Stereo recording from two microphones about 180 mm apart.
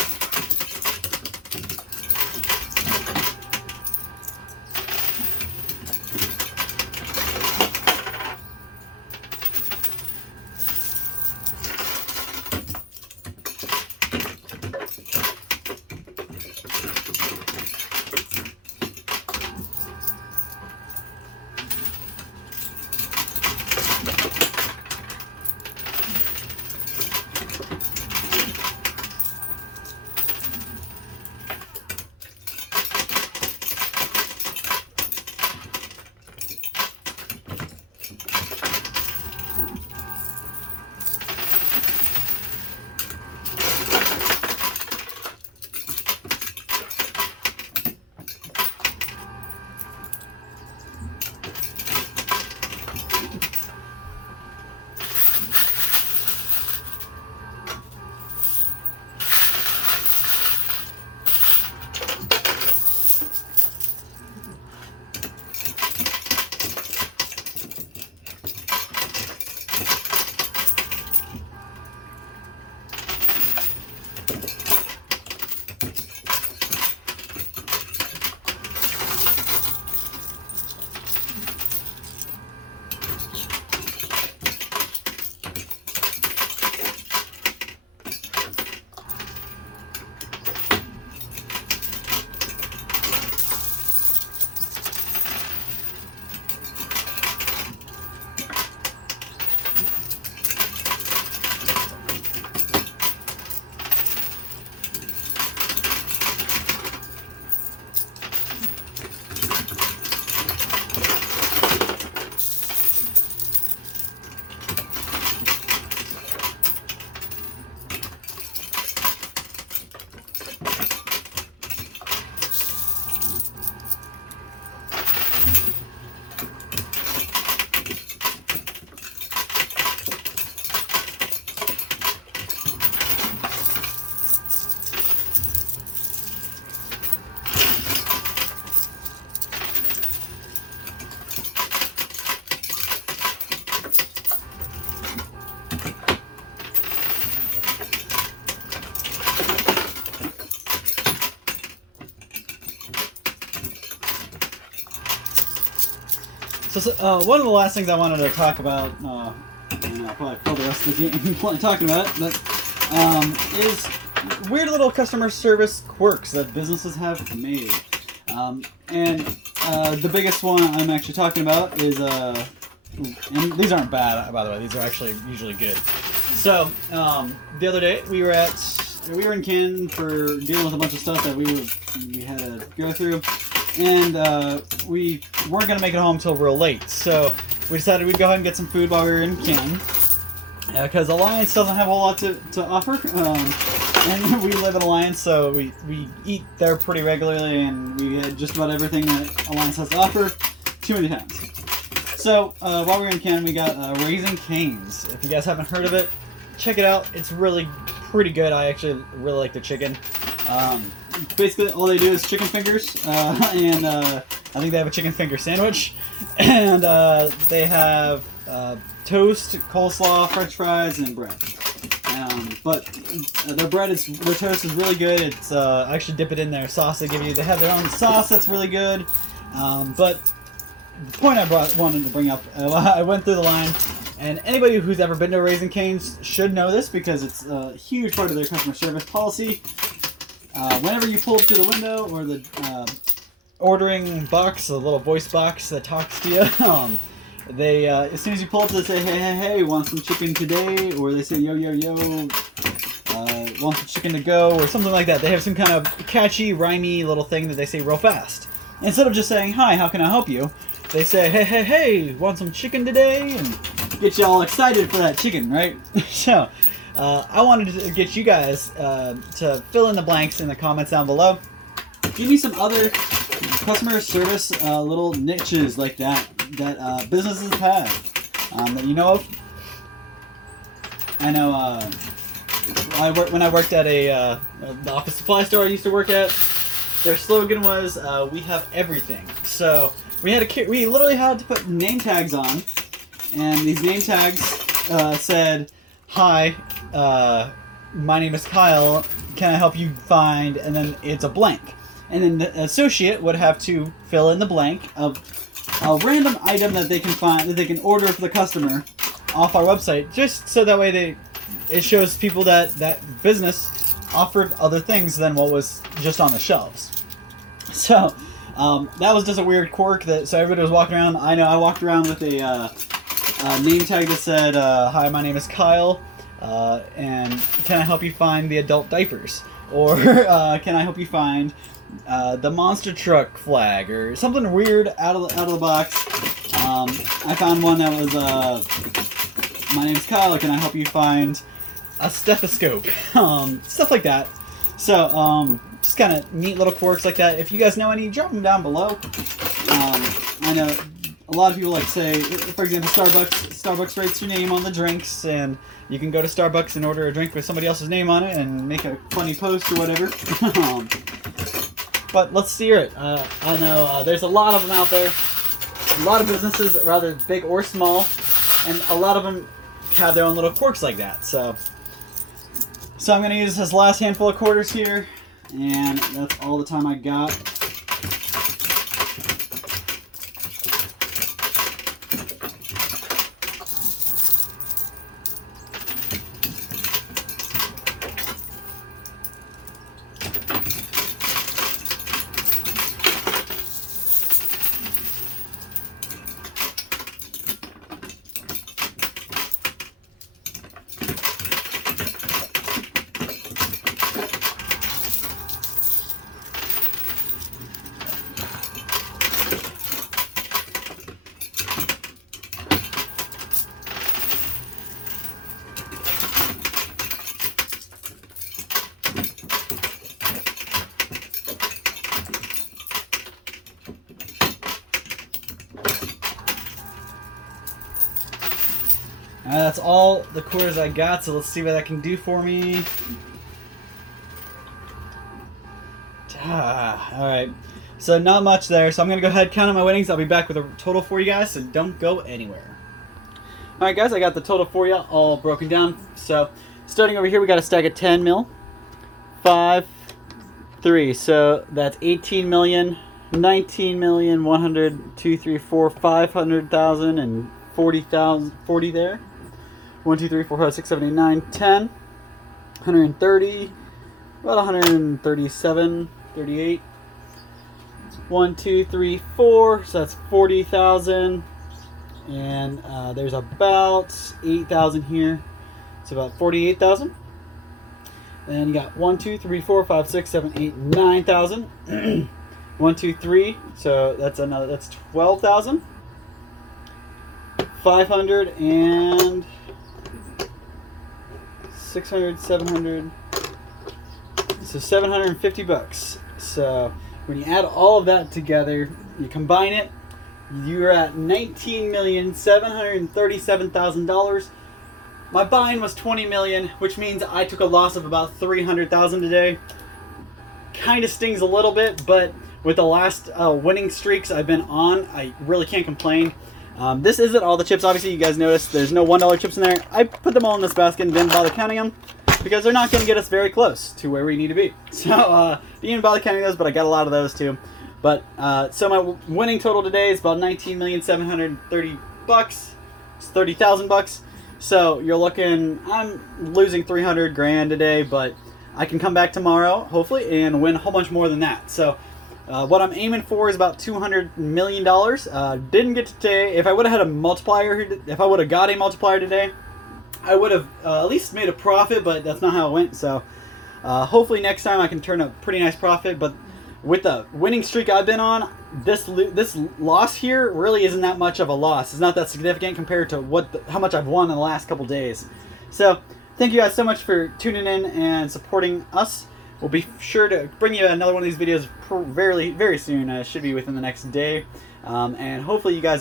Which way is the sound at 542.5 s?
35° left (ahead or behind).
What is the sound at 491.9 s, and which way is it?
Speech, 45° left (ahead or behind).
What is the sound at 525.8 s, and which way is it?
Speech, 30° left (ahead or behind).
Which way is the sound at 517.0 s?
15° left (ahead or behind).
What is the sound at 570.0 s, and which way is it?
Speech, 40° left (ahead or behind).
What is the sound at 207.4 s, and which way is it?
Speech, 45° right (ahead or behind).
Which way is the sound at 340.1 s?
35° right (ahead or behind).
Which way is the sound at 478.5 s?
40° left (ahead or behind).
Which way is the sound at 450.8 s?
Centre (ahead or behind).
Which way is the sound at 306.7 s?
35° right (ahead or behind).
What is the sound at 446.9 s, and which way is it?
Speech, 20° left (ahead or behind).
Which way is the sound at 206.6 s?
50° right (ahead or behind).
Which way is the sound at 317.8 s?
45° right (ahead or behind).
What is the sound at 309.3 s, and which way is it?
Speech, 40° right (ahead or behind).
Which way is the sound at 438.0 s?
40° right (ahead or behind).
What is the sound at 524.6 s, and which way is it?
Speech, 55° left (ahead or behind).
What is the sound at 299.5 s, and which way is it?
Speech, 45° right (ahead or behind).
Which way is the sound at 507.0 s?
50° left (ahead or behind).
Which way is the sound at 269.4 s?
50° right (ahead or behind).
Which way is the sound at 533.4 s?
30° left (ahead or behind).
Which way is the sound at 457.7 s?
20° left (ahead or behind).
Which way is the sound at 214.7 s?
45° right (ahead or behind).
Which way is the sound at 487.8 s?
40° left (ahead or behind).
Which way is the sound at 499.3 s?
35° left (ahead or behind).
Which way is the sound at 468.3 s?
30° left (ahead or behind).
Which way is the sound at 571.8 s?
20° left (ahead or behind).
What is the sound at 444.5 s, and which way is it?
Speech, 45° left (ahead or behind).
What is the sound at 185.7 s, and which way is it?
Speech, 40° right (ahead or behind).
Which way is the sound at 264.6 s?
30° right (ahead or behind).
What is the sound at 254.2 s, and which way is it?
Speech, 35° right (ahead or behind).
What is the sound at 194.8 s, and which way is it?
Speech, 45° right (ahead or behind).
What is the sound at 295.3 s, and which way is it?
Speech, 45° right (ahead or behind).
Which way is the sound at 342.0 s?
50° right (ahead or behind).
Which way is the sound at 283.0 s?
40° right (ahead or behind).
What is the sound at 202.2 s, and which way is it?
Speech, 35° right (ahead or behind).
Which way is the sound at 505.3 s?
45° left (ahead or behind).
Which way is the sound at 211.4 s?
40° right (ahead or behind).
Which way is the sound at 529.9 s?
35° left (ahead or behind).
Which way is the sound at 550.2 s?
55° left (ahead or behind).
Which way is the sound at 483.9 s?
40° left (ahead or behind).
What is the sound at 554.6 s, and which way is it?
Speech, 35° left (ahead or behind).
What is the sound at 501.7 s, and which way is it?
Speech, 55° left (ahead or behind).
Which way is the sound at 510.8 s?
45° left (ahead or behind).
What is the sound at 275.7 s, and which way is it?
Speech, 30° right (ahead or behind).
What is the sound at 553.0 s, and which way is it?
Speech, 15° left (ahead or behind).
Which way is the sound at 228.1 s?
40° right (ahead or behind).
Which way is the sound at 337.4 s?
30° right (ahead or behind).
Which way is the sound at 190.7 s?
35° right (ahead or behind).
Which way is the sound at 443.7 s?
Centre (ahead or behind).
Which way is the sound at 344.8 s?
40° right (ahead or behind).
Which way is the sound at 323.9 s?
35° right (ahead or behind).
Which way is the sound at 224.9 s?
40° right (ahead or behind).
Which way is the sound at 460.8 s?
20° left (ahead or behind).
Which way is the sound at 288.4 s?
40° right (ahead or behind).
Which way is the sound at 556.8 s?
25° left (ahead or behind).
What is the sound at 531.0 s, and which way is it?
Speech, 50° left (ahead or behind).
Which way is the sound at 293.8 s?
40° right (ahead or behind).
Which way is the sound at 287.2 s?
5° right (ahead or behind).